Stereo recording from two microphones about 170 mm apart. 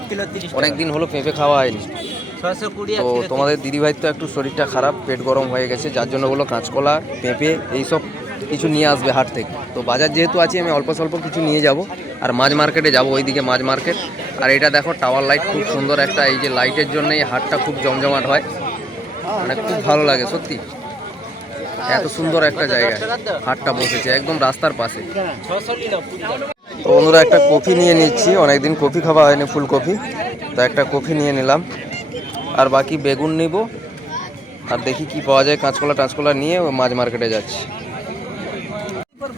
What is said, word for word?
অনেকদিন হলো পেঁপে খাওয়া হয়নি। তো তোমাদের দিদিভাই তো একটু শরীরটা খারাপ, পেট গরম হয়ে গেছে, যার জন্য বলো কাঁচকলা পেঁপে এইসব কিছু নিয়ে আসবে হাট থেকে। তো বাজার যেহেতু আছে আমি অল্প স্বল্প কিছু নিয়ে যাব, আর মাছ মার্কেটে যাব, ওইদিকে মাছ মার্কেট। আর এটা দেখো টাওয়ার লাইট, খুব সুন্দর একটা, এই যে লাইটের জন্য এই হাটটা খুব জমজমাট হয়, মানে খুব ভালো লাগে সত্যি। এত সুন্দর একটা জায়গায় হাটটা বসেছে একদম রাস্তার পাশে। তো বন্ধুরা একটা কফি নিয়ে নিচ্ছি, অনেকদিন কফি খাওয়া হয়নি, ফুলকপি, তো একটা কফি নিয়ে নিলাম। আর বাকি বেগুন নিব, আর দেখি কি পাওয়া যায়, কাঁচকলা টাঁচকলা নিয়ে মাছ মার্কেটে যাচ্ছি।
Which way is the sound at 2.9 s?
5° left (ahead or behind).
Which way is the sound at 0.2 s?
20° left (ahead or behind).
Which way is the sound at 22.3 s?
10° left (ahead or behind).